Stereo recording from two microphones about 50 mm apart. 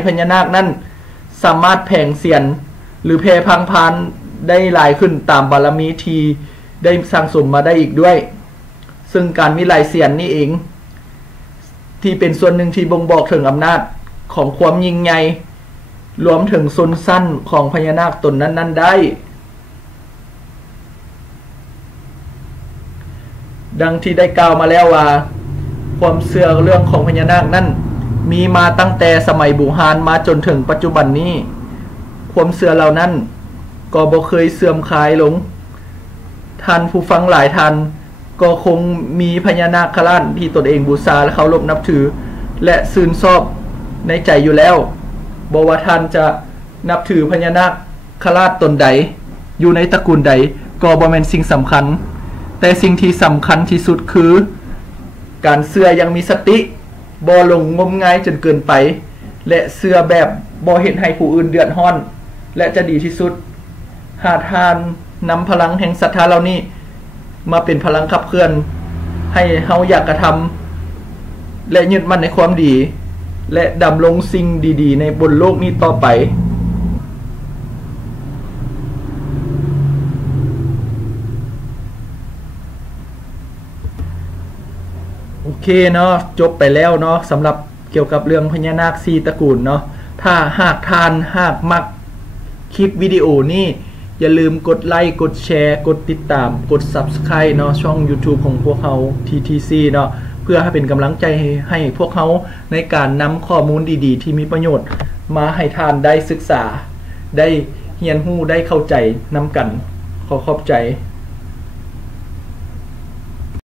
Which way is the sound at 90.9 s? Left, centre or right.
Centre.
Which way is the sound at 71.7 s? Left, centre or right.
Centre.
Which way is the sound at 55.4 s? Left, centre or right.
Centre.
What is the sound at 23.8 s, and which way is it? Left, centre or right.
Speech, centre.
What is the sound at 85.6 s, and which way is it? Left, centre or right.
Speech, centre.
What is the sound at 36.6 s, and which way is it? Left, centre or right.
Speech, centre.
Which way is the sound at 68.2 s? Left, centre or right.
Centre.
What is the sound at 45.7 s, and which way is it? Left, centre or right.
A man's voice, centre.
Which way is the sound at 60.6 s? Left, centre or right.
Left.